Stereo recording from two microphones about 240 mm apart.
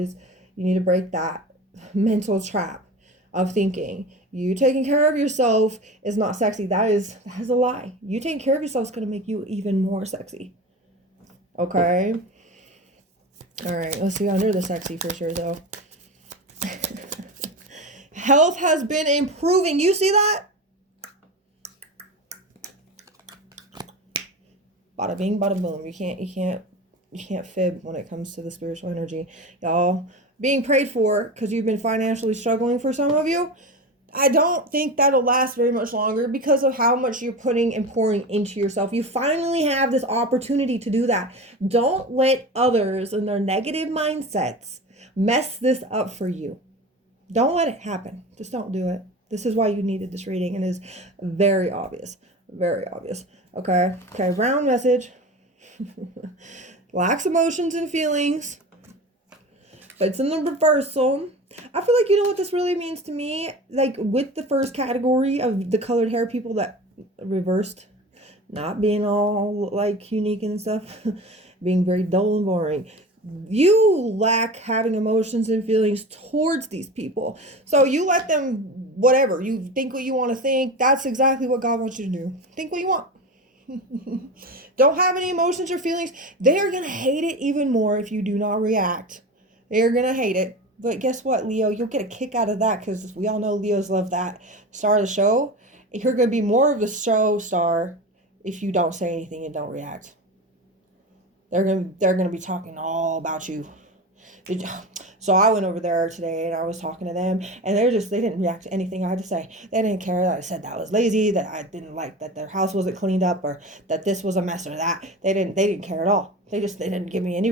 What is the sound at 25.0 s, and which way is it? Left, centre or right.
Speech, right.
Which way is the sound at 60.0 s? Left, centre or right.
Right.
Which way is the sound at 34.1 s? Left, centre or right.
Right.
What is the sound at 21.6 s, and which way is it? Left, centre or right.
Ping, right.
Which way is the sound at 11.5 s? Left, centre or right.
Right.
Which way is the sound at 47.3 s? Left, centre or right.
Right.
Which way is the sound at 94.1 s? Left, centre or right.
Right.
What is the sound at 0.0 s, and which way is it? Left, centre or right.
A woman's voice, right.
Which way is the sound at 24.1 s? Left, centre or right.
Centre.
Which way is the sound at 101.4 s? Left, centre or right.
Right.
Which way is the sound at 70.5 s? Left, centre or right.
Right.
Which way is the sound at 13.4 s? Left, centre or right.
Right.